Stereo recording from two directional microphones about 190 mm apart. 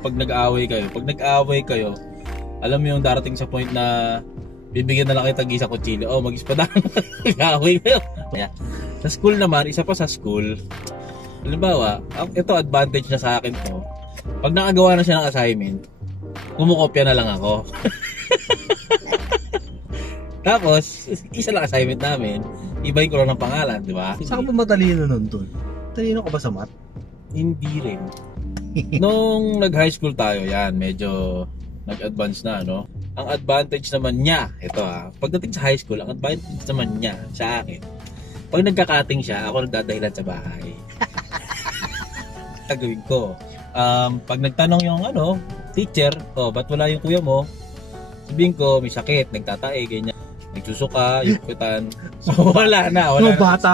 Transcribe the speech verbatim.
pag nag-aaway kayo. Pag nag-aaway kayo, alam mo yung darating sa point na bibigyan na lang kayo tag-isa kutsilyo. Oh, mag-ispada. Nag-aaway kayo. Kaya, sa school naman, isa pa sa school, halimbawa, ito advantage na sa akin to. Pag nakagawa na siya ng assignment, kumukopya na lang ako. Tapos, isa lang assignment namin, ibay ko lang ng pangalan, di ba? Saan ka pa matalino nun doon? Talino ka ba sa math? Hindi rin. Nung nag-high school tayo, yan, medyo nag-advance na, no? Ang advantage naman niya, ito ah, pagdating sa high school, ang advantage naman niya sa akin, pag nagkakating siya, ako nagdadahilan sa bahay. Gagawin ko. Um, pag nagtanong yung ano, teacher, oh, ba't wala yung kuya mo? Sabihin ko, may sakit, nagtatae, ganyan. Nagsusuka, yung kutan. So, wala na, wala na.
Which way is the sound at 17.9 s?
10° left (ahead or behind).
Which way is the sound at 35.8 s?
10° left (ahead or behind).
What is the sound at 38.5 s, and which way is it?
Speech, 10° left (ahead or behind).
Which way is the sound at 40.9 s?
20° right (ahead or behind).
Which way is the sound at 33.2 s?
10° left (ahead or behind).